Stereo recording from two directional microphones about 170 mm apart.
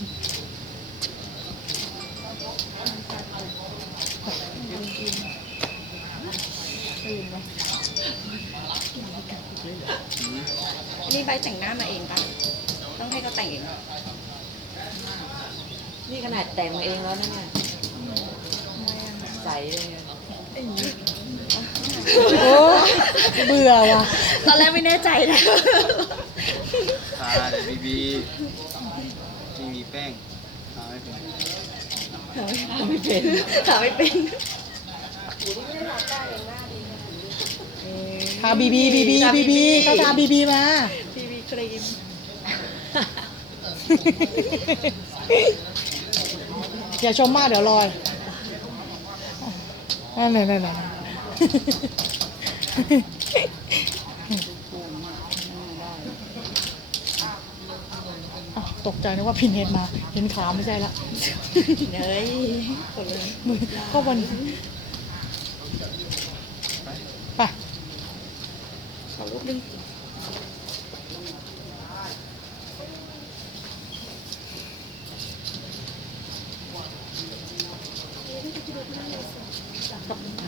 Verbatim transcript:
นี่ใบแต่งหน้ามาเองปะต้องให้เขาแต่งเองนี่ขนาดแต่งมาเองแล้วนะเนี่ยใสเลยโอ้เบื่อว่ะตอนแรกไม่แน่ใจนะทาแต่บีบีไม่มีแป้งทาไม่เป็นทาไม่เป็นทาไม่เป็นทาบีบีบีบีบีบีก็ทาบีบีมาบีบีครีมอย่าชมมากเดี๋ยวลอยนั่นนั่นนั่นตกใจนึกว่าพินเฮดมาเห็นขาไม่ใช่ละเฮ้ยมือก็วันไปดึงขอบคุณค่ะ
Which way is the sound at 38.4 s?
30° left (ahead or behind).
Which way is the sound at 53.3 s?
25° left (ahead or behind).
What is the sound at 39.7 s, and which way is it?
A woman's voice, 55° left (ahead or behind).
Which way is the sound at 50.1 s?
20° left (ahead or behind).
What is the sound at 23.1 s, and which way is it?
Chuckle, 50° left (ahead or behind).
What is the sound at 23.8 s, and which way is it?
A woman's voice, 50° left (ahead or behind).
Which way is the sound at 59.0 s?
30° left (ahead or behind).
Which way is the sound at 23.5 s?
30° left (ahead or behind).